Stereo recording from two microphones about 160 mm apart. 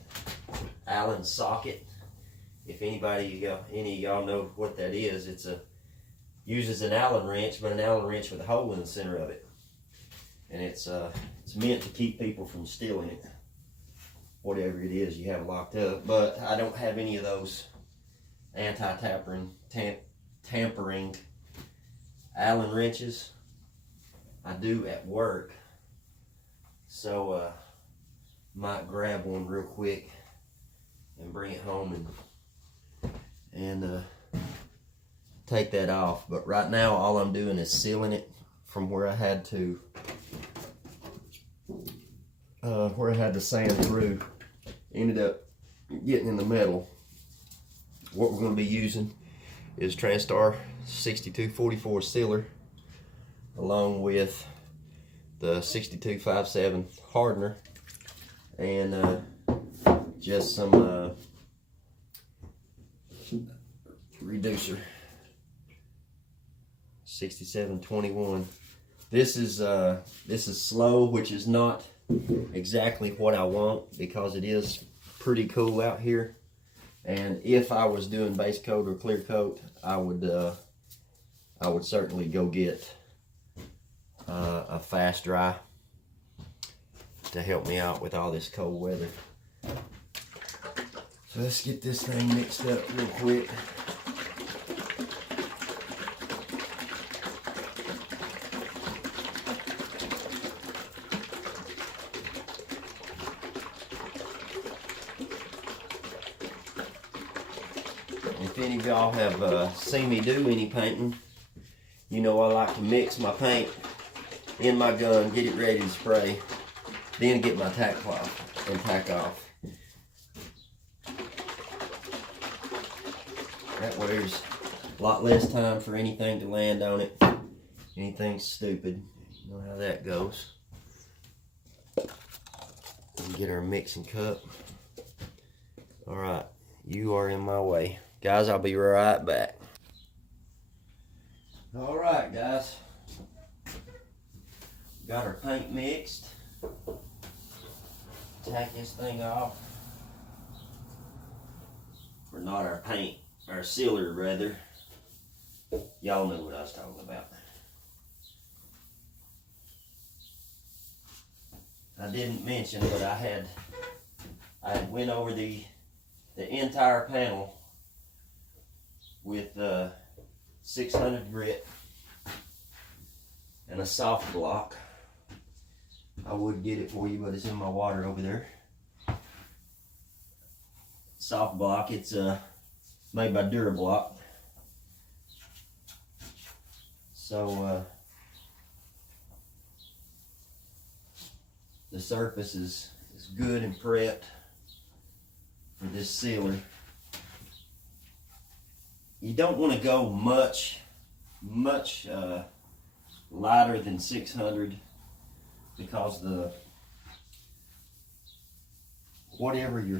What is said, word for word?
Allen socket. If anybody, uh, any of y'all know what that is, it's a uses an Allen wrench, but an Allen wrench with a hole in the center of it, and it's uh, it's meant to keep people from stealing it, whatever it is you have locked up. But I don't have any of those anti-tampering tam tampering Allen wrenches. I do at work, so uh, might grab one real quick and bring it home and and uh, take that off. But right now all I'm doing is sealing it from where I had to uh, where I had to sand through. Ended up getting in the metal. What we're going to be using is Transtar sixty-two forty-four sealer, along with the sixty-two fifty-seven hardener, and uh, just some uh, reducer sixty-seven twenty-one. This is uh, this is slow, which is not exactly what I want because it is pretty cool out here. And if I was doing base coat or clear coat, I would uh, I would certainly go get uh, a fast dry to help me out with all this cold weather. So let's get this thing mixed up real quick. If any of y'all have uh, seen me do any painting, you know I like to mix my paint in my gun, get it ready to spray, then get my tack cloth and tack off. That way there's a lot less time for anything to land on it, anything stupid. You know how that goes. And get our mixing cup. Alright, you are in my way. Guys, I'll be right back. Alright guys, got our paint mixed. Tack this thing off. Or not our paint, our sealer rather. Y'all know what I was talking about. I didn't mention, but I had I had went over the the entire panel with uh, six hundred grit and a soft block. I would get it for you, but it's in my water over there. Soft block, it's uh, made by Durablock. So uh, the surface is, is good and prepped for this sealer. You don't want to go much, much uh, lighter than six hundred because the whatever you're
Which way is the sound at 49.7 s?
5° left (ahead or behind).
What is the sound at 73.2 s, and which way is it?
Speech, 10° right (ahead or behind).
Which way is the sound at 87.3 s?
20° left (ahead or behind).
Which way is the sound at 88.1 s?
Centre (ahead or behind).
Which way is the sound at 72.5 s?
25° right (ahead or behind).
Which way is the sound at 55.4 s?
5° left (ahead or behind).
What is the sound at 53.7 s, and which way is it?
Speech, 15° right (ahead or behind).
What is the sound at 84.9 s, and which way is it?
Speech, 15° right (ahead or behind).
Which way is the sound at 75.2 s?
5° left (ahead or behind).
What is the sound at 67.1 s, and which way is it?
Speech, centre (ahead or behind).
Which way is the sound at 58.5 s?
20° right (ahead or behind).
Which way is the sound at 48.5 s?
10° right (ahead or behind).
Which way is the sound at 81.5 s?
5° left (ahead or behind).